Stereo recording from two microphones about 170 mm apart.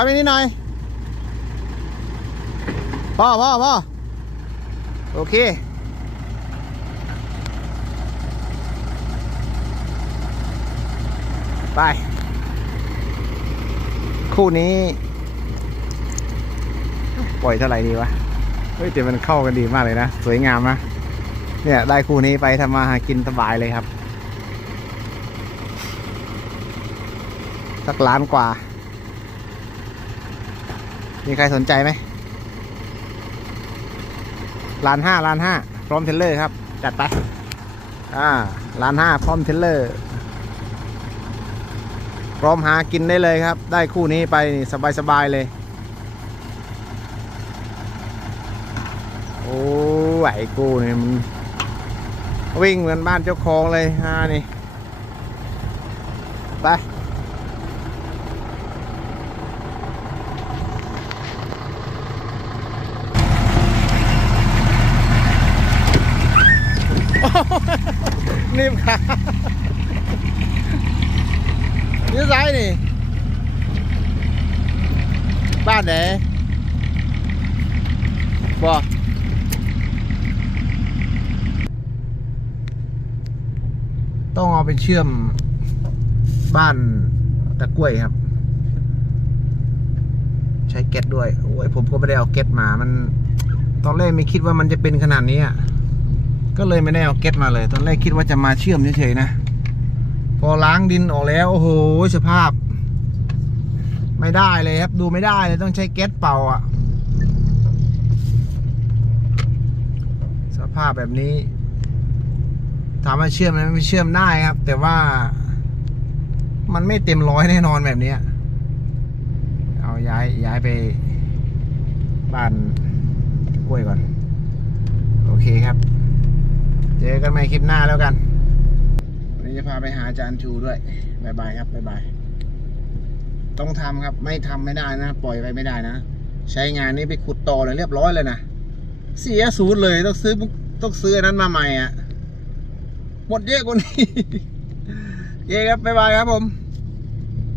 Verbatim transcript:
ไปนิดหน่อยพ่อพ่อพ่อโอเคไปคู่นี้ปล่อยเท่าไหร่ดีวะเฮ้ยแต่มันเข้ากันดีมากเลยนะสวยงามนะเนี่ยได้คู่นี้ไปทำมาหากินสบายเลยครับสักล้านกว่ามีใครสนใจไหมล้านห้าล้านห้าพร้อมเทรลเลอร์ครับจัดไปอ่าล้านห้าพร้อมเทรลเลอร์พร้อมหากินได้เลยครับได้คู่นี้ไปสบายๆเลยโอ้ไอ้กูเนี่ยมันวิ่งเหมือนบ้านเจ้าของเลยฮะนี่ไปนิ่มขายืดซ้ายนี่บ้านไหนบ่ต้องเอาไปเชื่อมบ้านตะกล้วยครับใช้แก๊สด้วยโอ้ยผมก็ไม่ได้เอาแก๊สมามันตอนแรกไม่คิดว่ามันจะเป็นขนาดนี้อ่ะก็เลยไม่ได้เอาแก๊สมาเลยตอนแรกคิดว่าจะมาเชื่อมเฉยๆนะพอล้างดินออกแล้วโอ้โหสภาพไม่ได้เลยครับดูไม่ได้เลยต้องใช้แก๊สเป่าอ่ะสภาพแบบนี้ถามว่าเชื่อมไหมไม่เชื่อมได้ครับแต่ว่ามันไม่เต็มร้อยแน่นอนแบบนี้เอาย้ายย้ายไปบ้านกล้วยก่อนโอเคครับเจอกันใหม่คลิปหน้าแล้วกันวันนี้จะพาไปหาอาจารย์ชูด้วยบายบายครับบายบายต้องทำครับไม่ทำไม่ได้นะปล่อยไปไม่ได้นะใช้งานนี้ไปขุดต่อเลยเรียบร้อยเลยนะเสียศูนย์เลยต้องซื้อต้องซื้อนั้นมาใหม่อ่ะหมดเยอะกว่านี้เย้ครับบ๊ายบายครับผม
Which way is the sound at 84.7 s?
25° left (ahead or behind).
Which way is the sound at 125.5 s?
10° left (ahead or behind).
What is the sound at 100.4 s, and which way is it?
Speech, centre (ahead or behind).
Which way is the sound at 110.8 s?
10° left (ahead or behind).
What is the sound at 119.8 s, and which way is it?
Speech, 10° left (ahead or behind).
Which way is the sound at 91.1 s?
20° left (ahead or behind).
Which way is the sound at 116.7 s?
20° left (ahead or behind).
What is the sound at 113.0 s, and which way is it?
Speech, 20° left (ahead or behind).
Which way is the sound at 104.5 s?
15° left (ahead or behind).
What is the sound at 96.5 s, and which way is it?
Speech, centre (ahead or behind).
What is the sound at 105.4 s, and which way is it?
Speech, 5° left (ahead or behind).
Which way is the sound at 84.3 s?
10° left (ahead or behind).